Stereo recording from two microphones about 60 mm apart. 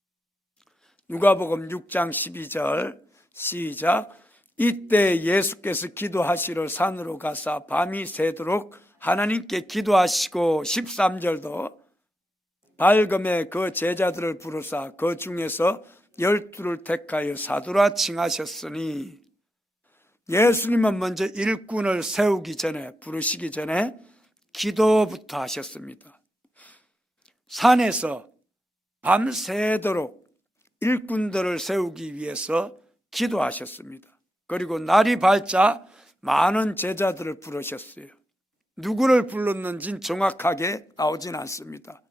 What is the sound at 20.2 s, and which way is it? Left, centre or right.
A man's voice, left.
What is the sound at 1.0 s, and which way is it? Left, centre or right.
A man's voice, left.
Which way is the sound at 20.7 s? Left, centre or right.
Left.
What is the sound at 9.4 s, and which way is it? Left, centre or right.
Speech, centre.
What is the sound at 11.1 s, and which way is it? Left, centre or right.
A man's voice, left.